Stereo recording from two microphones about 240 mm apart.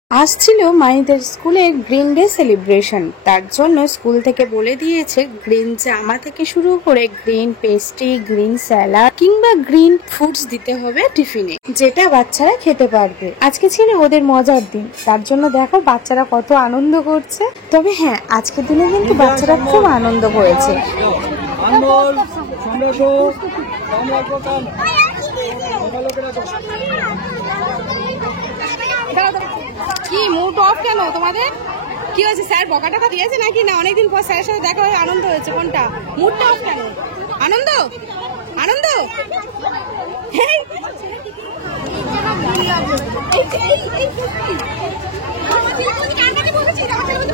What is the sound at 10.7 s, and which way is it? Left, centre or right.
Speech, left.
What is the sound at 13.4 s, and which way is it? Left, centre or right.
A woman's voice, left.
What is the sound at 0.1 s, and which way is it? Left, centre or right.
Speech, left.